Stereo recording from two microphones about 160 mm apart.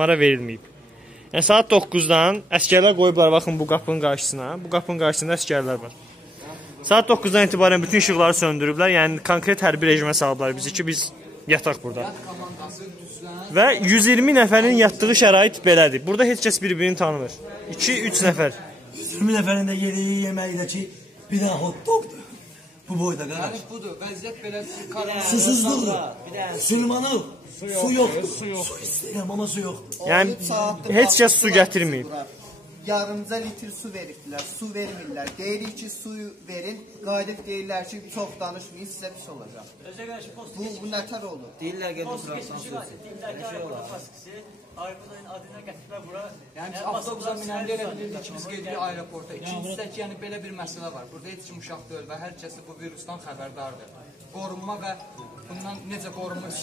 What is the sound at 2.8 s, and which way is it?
A man's voice, 30° right (ahead or behind).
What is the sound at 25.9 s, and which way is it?
A man's voice, 60° right (ahead or behind).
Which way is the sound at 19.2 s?
Centre (ahead or behind).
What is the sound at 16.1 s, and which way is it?
A man's voice, centre (ahead or behind).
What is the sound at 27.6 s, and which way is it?
Speech, 30° left (ahead or behind).